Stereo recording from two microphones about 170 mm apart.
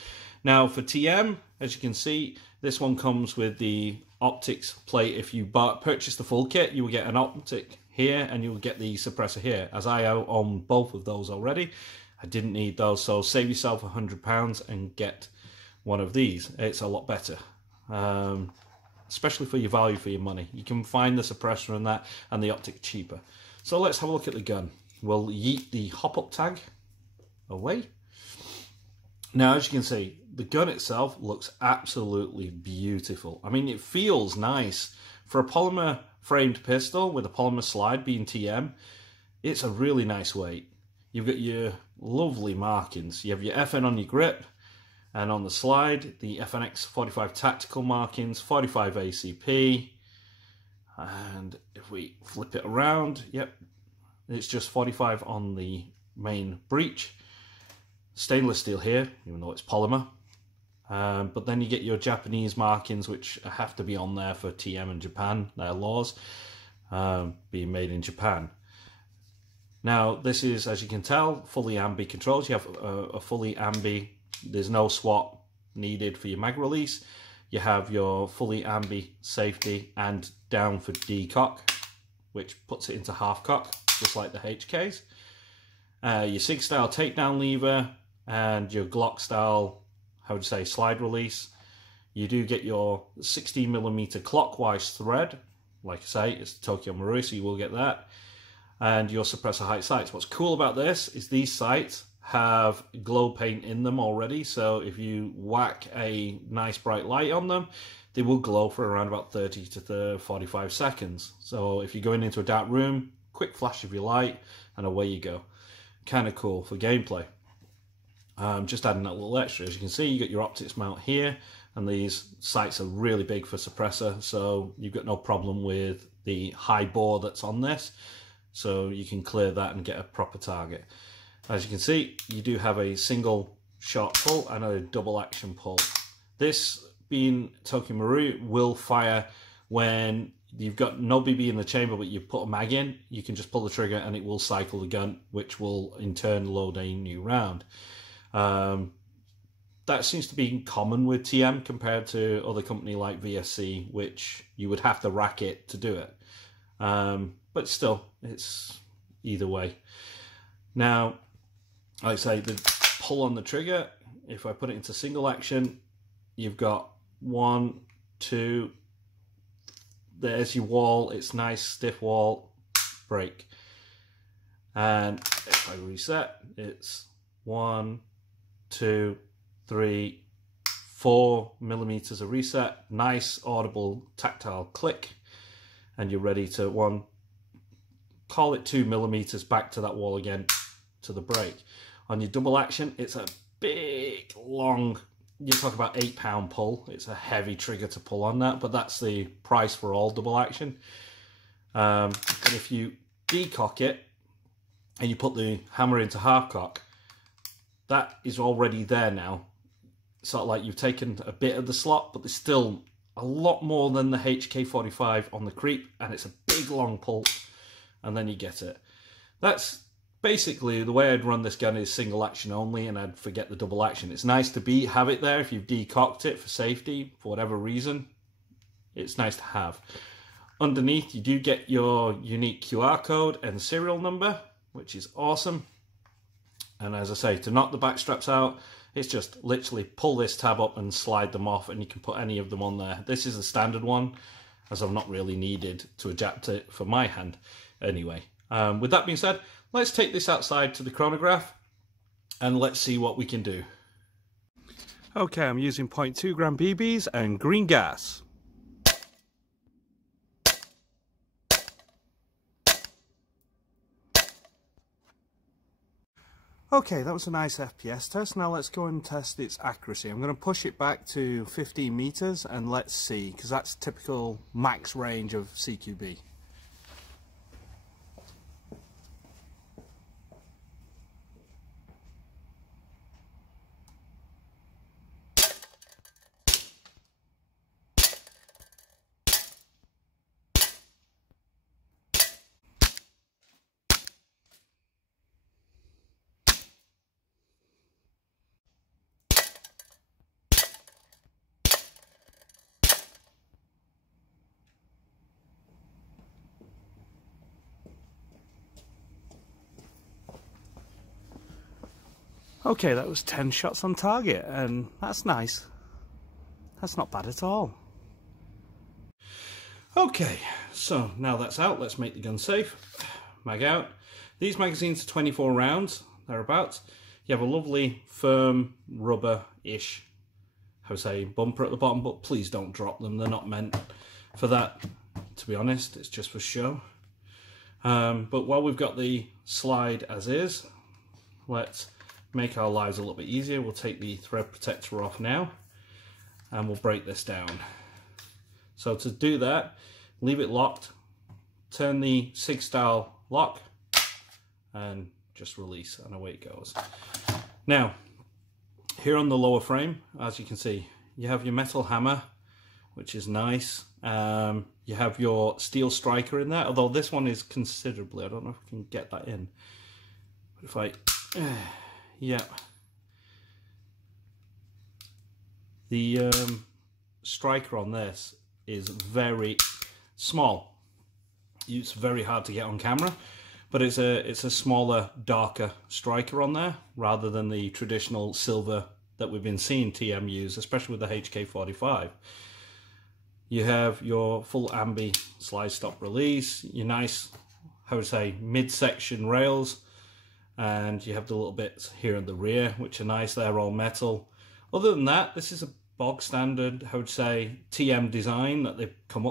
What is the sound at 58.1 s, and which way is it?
Speech, 25° right (ahead or behind).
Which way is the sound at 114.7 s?
30° right (ahead or behind).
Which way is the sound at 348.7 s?
30° right (ahead or behind).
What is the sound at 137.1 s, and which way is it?
Speech, 30° right (ahead or behind).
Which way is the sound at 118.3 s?
30° right (ahead or behind).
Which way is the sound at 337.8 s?
35° right (ahead or behind).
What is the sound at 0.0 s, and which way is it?
Speech, 40° right (ahead or behind).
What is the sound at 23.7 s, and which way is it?
Speech, 35° right (ahead or behind).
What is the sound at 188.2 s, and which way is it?
Speech, 30° right (ahead or behind).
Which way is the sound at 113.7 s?
20° right (ahead or behind).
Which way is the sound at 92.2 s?
25° right (ahead or behind).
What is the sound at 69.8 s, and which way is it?
Speech, 30° right (ahead or behind).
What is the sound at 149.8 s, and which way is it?
Speech, 30° right (ahead or behind).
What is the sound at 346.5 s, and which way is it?
Speech, 40° right (ahead or behind).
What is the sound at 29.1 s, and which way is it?
Speech, 30° right (ahead or behind).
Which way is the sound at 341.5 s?
30° right (ahead or behind).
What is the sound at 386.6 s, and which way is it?
Speech, 35° right (ahead or behind).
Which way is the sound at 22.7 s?
35° right (ahead or behind).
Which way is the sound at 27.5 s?
25° right (ahead or behind).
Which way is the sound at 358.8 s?
35° right (ahead or behind).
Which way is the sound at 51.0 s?
30° right (ahead or behind).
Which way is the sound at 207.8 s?
30° right (ahead or behind).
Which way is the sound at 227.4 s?
30° right (ahead or behind).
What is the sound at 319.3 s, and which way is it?
Speech, 40° right (ahead or behind).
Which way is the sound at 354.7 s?
30° right (ahead or behind).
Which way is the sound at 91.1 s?
35° right (ahead or behind).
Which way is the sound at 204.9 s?
30° right (ahead or behind).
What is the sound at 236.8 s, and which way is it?
Speech, 25° right (ahead or behind).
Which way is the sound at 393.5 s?
30° right (ahead or behind).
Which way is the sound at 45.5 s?
30° right (ahead or behind).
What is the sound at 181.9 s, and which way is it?
Speech, 30° right (ahead or behind).